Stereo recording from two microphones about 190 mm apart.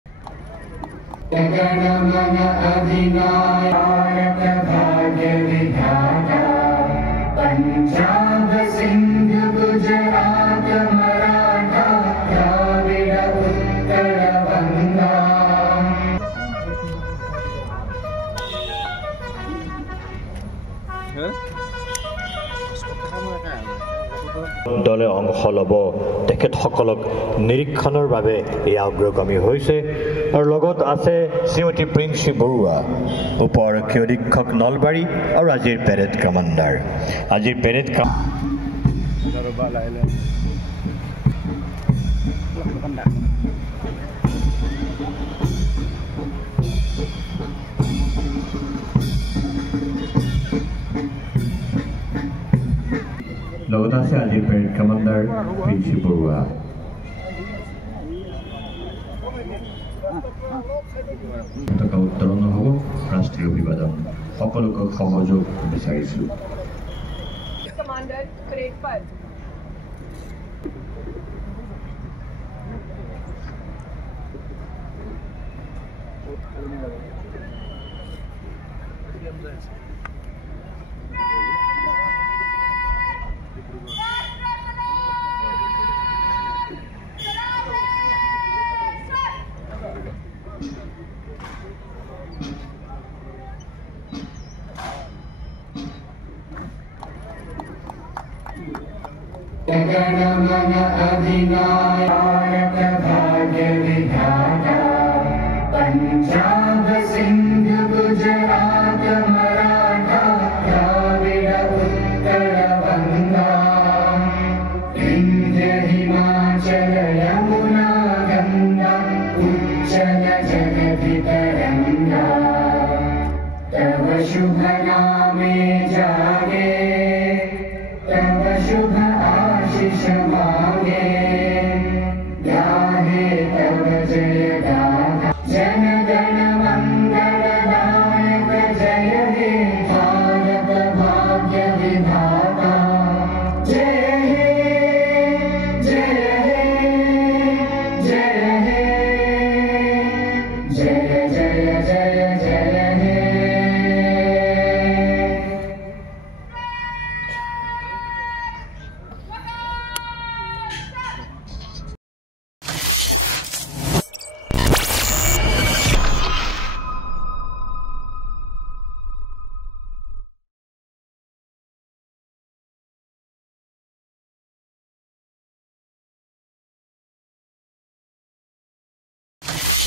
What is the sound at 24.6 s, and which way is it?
A man's voice, 40° left (ahead or behind).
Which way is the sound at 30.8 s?
10° right (ahead or behind).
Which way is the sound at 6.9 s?
60° right (ahead or behind).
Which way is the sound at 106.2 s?
60° right (ahead or behind).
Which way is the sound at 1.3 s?
65° right (ahead or behind).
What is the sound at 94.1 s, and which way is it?
Vehicle, 20° left (ahead or behind).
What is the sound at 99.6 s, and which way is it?
Mantra, 65° right (ahead or behind).